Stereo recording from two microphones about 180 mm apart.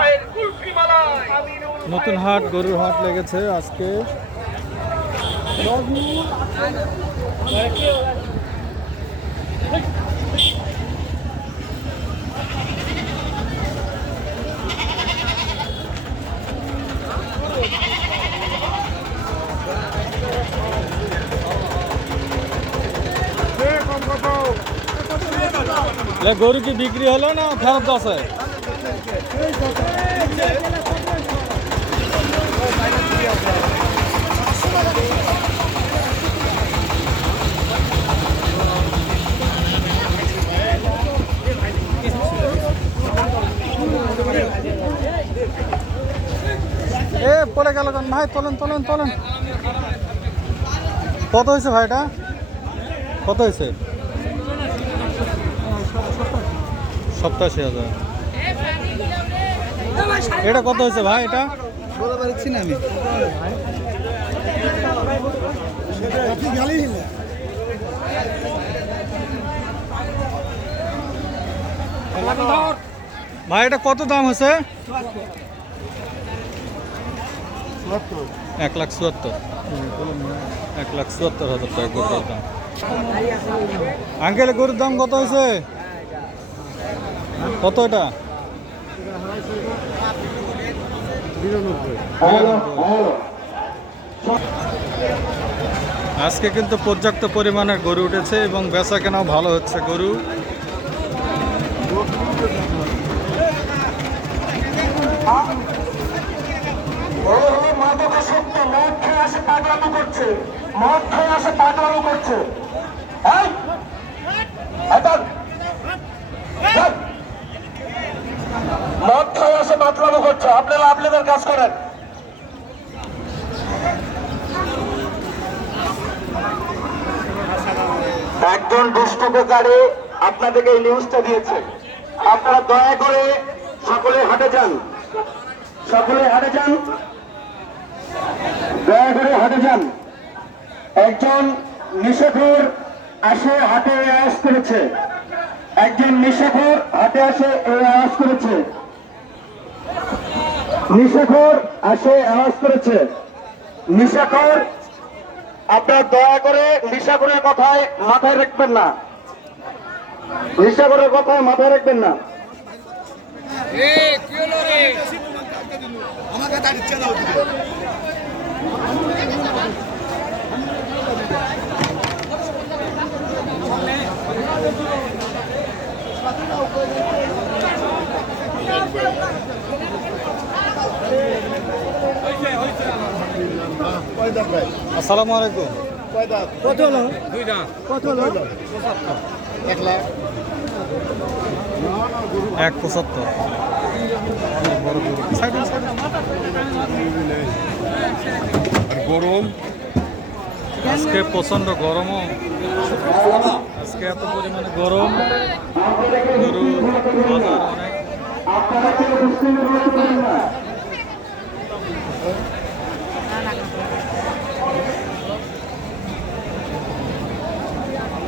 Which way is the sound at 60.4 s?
25° right (ahead or behind).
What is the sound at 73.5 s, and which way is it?
Speech, centre (ahead or behind).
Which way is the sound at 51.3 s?
20° right (ahead or behind).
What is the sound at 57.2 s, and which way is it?
Speech, 20° right (ahead or behind).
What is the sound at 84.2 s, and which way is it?
A man's voice, 15° right (ahead or behind).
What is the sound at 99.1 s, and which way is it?
Speech, 20° right (ahead or behind).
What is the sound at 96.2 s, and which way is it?
Speech, 10° right (ahead or behind).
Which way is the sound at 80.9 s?
15° right (ahead or behind).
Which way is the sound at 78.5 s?
Centre (ahead or behind).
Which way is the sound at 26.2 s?
25° right (ahead or behind).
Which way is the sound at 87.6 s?
25° right (ahead or behind).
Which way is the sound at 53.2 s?
20° right (ahead or behind).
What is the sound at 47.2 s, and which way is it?
Speech, 20° right (ahead or behind).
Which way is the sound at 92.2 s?
35° left (ahead or behind).